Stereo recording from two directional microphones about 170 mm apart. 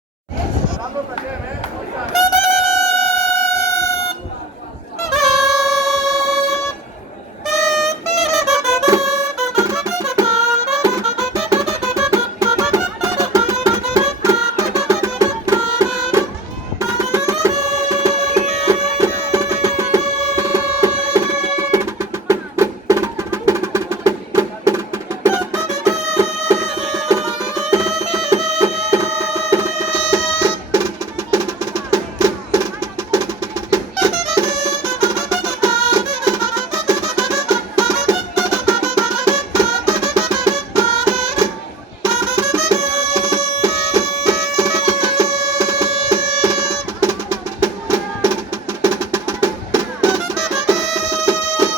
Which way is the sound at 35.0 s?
15° right (ahead or behind).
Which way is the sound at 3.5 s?
15° left (ahead or behind).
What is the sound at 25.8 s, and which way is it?
Music, 20° right (ahead or behind).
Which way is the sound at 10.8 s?
20° right (ahead or behind).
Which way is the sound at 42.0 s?
20° right (ahead or behind).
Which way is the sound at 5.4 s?
Centre (ahead or behind).